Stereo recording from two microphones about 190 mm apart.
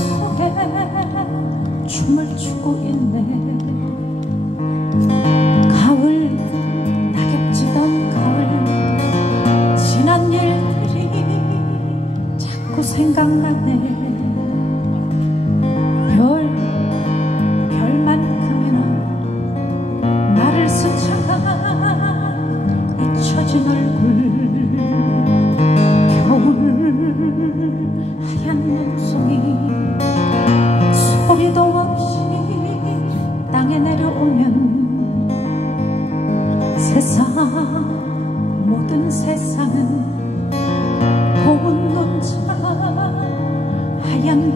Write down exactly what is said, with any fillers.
춤을 추고 있네. 가을 낙엽지던 가을 지난 일들이 자꾸 생각나네. 별 별만큼이나 나를 스쳐가 잊혀진 얼굴, 겨울 하얀 눈송이 소리도 없이 땅에 내려오면 세상 모든 세상은 고운 눈처럼 하얀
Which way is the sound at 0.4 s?
30° left (ahead or behind).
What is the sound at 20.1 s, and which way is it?
Music, 35° left (ahead or behind).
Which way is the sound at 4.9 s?
35° left (ahead or behind).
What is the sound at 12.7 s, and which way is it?
Music, 30° left (ahead or behind).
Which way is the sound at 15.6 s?
30° left (ahead or behind).